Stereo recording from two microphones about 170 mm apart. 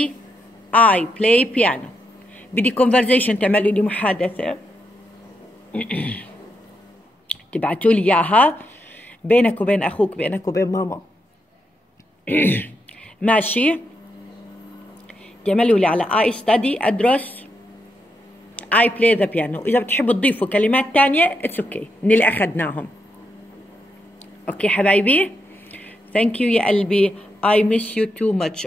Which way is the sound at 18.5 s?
10° left (ahead or behind).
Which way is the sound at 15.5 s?
5° left (ahead or behind).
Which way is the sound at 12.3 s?
10° left (ahead or behind).